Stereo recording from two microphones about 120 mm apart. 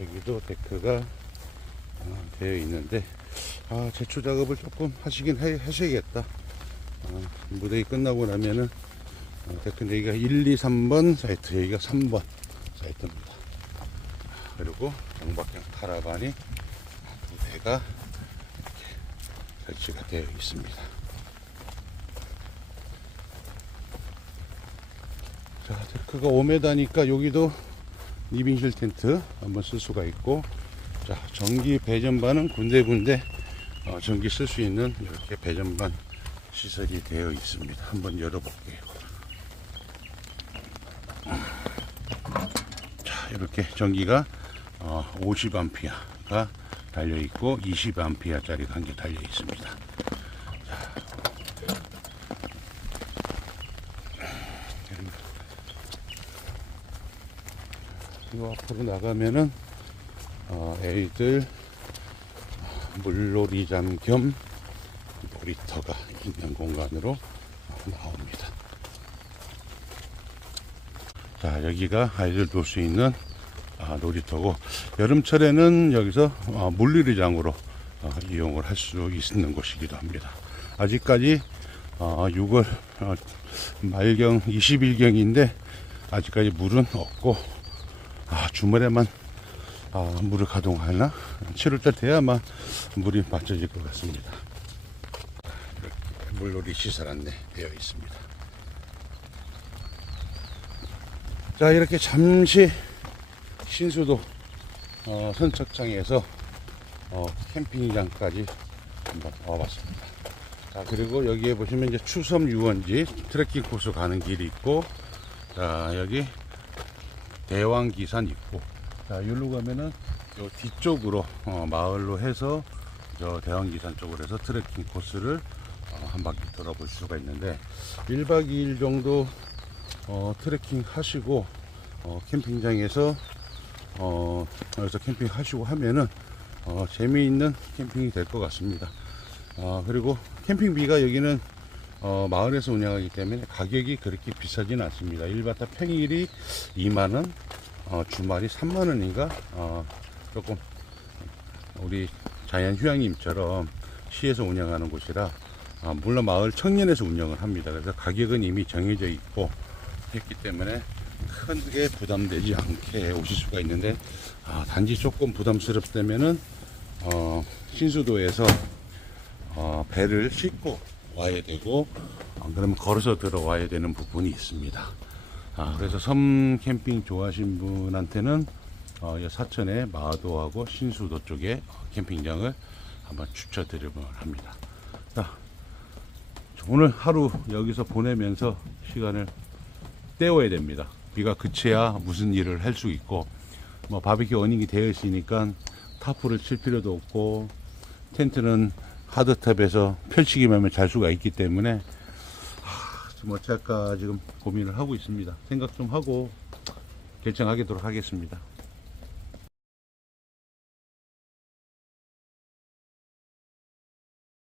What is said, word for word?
여기도 데크가 되어 있는데, 아, 제초 작업을 조금 하시긴 해, 하셔야겠다. 어, 무대기 끝나고 나면은, 어, 데크 여기가 일, 이, 삼 번 사이트, 여기가 삼 번 사이트입니다. 그리고 정박형 카라반이 두 대가 이렇게 설치가 되어 있습니다. 자, 데크가 오 미터니까 여기도 이빙실 텐트 한번 쓸 수가 있고, 자, 전기 배전반은 군데군데 어, 전기 쓸 수 있는 이렇게 배전반 시설이 되어 있습니다. 한번 열어볼게요. 자, 이렇게 전기가 어, 오십 암페어가 달려 있고 이십 암페어짜리가 한 개 달려 있습니다. 자, 이 앞으로 나가면은 어, 애들 물놀이장 겸 놀이터가 있는 공간으로 나옵니다. 자, 여기가 아이들 놀 수 있는 아, 놀이터고, 여름철에는 여기서 어, 물놀이장으로 어, 이용을 할 수 있는 곳이기도 합니다. 아직까지 어, 유월 어, 말경 이십 일경인데 아직까지 물은 없고, 아, 주말에만 아, 물을 가동하나? 칠월달 돼야만 물이 맞춰질 것 같습니다. 이렇게 물놀이 시설 안내 되어 있습니다. 자, 이렇게 잠시 신수도 어, 선착장에서 어, 캠핑장까지 한번 와봤습니다. 자, 그리고 여기에 보시면 이제 추섬 유원지 트레킹 코스 가는 길이 있고, 자, 여기 대왕기산 있고, 자, 여기로 가면은 요 뒤쪽으로 어, 마을로 해서 저 대왕기산 쪽으로 해서 트레킹 코스를 어, 한 바퀴 돌아볼 수가 있는데, 일 박 이 일 정도 어, 트레킹 하시고 어, 캠핑장에서 어, 여기서 캠핑 하시고 하면은 어, 재미있는 캠핑이 될 것 같습니다. 어, 그리고 캠핑비가 여기는 어, 마을에서 운영하기 때문에 가격이 그렇게 비싸지는 않습니다. 일바타 평일이 이만 원, 어, 주말이 삼만 원인가? 어, 조금 우리 자연휴양림처럼 시에서 운영하는 곳이라, 어, 물론 마을 청년에서 운영을 합니다. 그래서 가격은 이미 정해져 있고 했기 때문에 크게 부담되지 않게 오실 수가 있는데, 아, 단지 조금 부담스럽다면은 어, 신수도에서 어, 배를 싣고 와야 되고, 어, 그러면 걸어서 들어와야 되는 부분이 있습니다. 아, 그래서 섬 캠핑 좋아하신 분한테는 어, 사천의 마도하고 신수도 쪽에 캠핑장을 한번 추천드리면 합니다. 자, 오늘 하루 여기서 보내면서 시간을 때워야 됩니다. 비가 그쳐야 무슨 일을 할 수 있고, 뭐 바비큐 어닝이 되어 있으니까 타프를 칠 필요도 없고, 텐트는 하드탑에서 펼치기만 하면 잘 수가 있기 때문에, 하, 좀 어쩔까 지금 고민을 하고 있습니다. 생각 좀 하고 결정하도록 하겠습니다.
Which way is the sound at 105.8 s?
35° left (ahead or behind).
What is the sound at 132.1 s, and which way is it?
Speech, 30° left (ahead or behind).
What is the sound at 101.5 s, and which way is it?
Speech, 25° left (ahead or behind).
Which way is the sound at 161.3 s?
35° left (ahead or behind).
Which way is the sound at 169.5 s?
15° left (ahead or behind).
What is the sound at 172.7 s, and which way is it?
Speech, 15° left (ahead or behind).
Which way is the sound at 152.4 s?
15° left (ahead or behind).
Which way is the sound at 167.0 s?
40° left (ahead or behind).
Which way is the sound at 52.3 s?
25° left (ahead or behind).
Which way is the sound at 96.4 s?
15° left (ahead or behind).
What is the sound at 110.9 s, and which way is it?
Speech, 35° left (ahead or behind).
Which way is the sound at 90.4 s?
10° left (ahead or behind).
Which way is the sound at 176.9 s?
30° left (ahead or behind).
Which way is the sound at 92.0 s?
10° right (ahead or behind).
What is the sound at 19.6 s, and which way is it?
Speech, 30° left (ahead or behind).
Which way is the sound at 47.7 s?
5° right (ahead or behind).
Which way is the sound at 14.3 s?
30° left (ahead or behind).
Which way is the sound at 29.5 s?
45° left (ahead or behind).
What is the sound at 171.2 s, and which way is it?
Speech, 60° left (ahead or behind).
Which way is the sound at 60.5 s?
35° left (ahead or behind).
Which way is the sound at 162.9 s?
55° left (ahead or behind).